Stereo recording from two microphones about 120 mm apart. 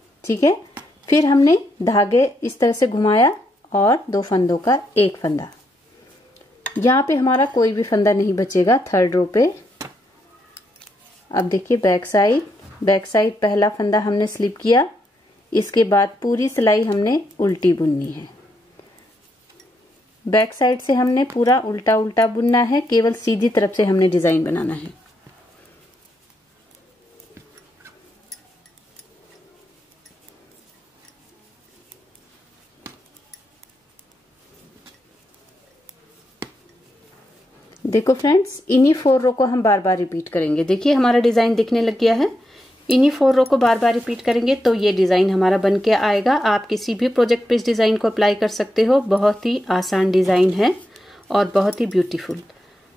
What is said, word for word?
ठीक है। फिर हमने धागे इस तरह से घुमाया और दो फंदों का एक फंदा, यहाँ पे हमारा कोई भी फंदा नहीं बचेगा थर्ड रो पे। अब देखिए बैक साइड, बैक साइड पहला फंदा हमने स्लिप किया, इसके बाद पूरी सिलाई हमने उल्टी बुननी है। बैक साइड से हमने पूरा उल्टा उल्टा बुनना है, केवल सीधी तरफ से हमने डिजाइन बनाना है। देखो फ्रेंड्स, इन्हीं फोर रो को हम बार बार रिपीट करेंगे। देखिए हमारा डिजाइन दिखने लग गया है। इन्हीं फोर रो को बार बार रिपीट करेंगे तो ये डिजाइन हमारा बन के आएगा। आप किसी भी प्रोजेक्ट पे इस डिजाइन को अप्लाई कर सकते हो। बहुत ही आसान डिजाइन है और बहुत ही ब्यूटीफुल।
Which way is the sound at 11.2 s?
30° left (ahead or behind).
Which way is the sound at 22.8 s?
35° left (ahead or behind).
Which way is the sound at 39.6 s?
25° left (ahead or behind).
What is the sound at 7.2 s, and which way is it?
Speech, 40° left (ahead or behind).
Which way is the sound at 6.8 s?
25° left (ahead or behind).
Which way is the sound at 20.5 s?
35° left (ahead or behind).